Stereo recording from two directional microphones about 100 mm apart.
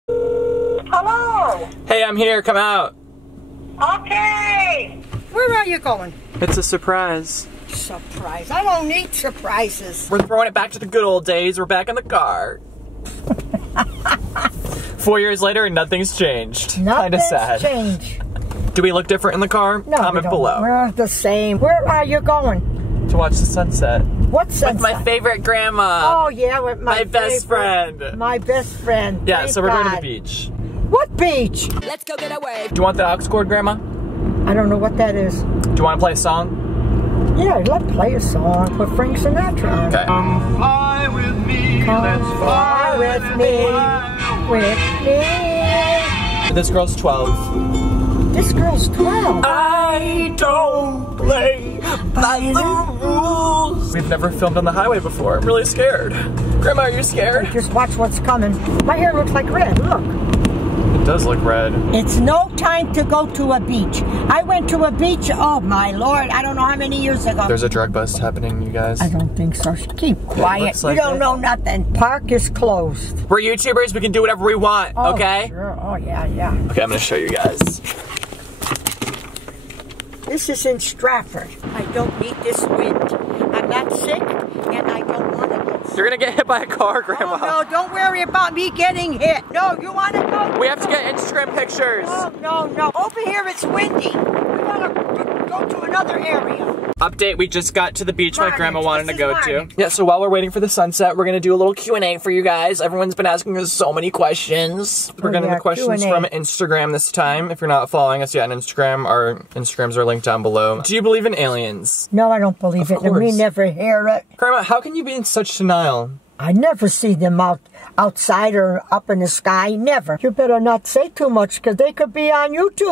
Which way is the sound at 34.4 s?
15° right (ahead or behind).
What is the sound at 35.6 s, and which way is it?
Speech, 15° left (ahead or behind).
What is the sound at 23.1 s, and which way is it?
Speech, 15° left (ahead or behind).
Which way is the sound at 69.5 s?
55° left (ahead or behind).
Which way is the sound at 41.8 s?
5° right (ahead or behind).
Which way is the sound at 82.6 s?
5° left (ahead or behind).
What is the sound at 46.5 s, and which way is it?
Speech, 10° left (ahead or behind).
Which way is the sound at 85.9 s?
10° right (ahead or behind).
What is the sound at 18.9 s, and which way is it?
Speech, 5° left (ahead or behind).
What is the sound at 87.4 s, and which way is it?
Speech, 5° left (ahead or behind).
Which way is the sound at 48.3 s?
10° right (ahead or behind).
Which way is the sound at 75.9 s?
15° right (ahead or behind).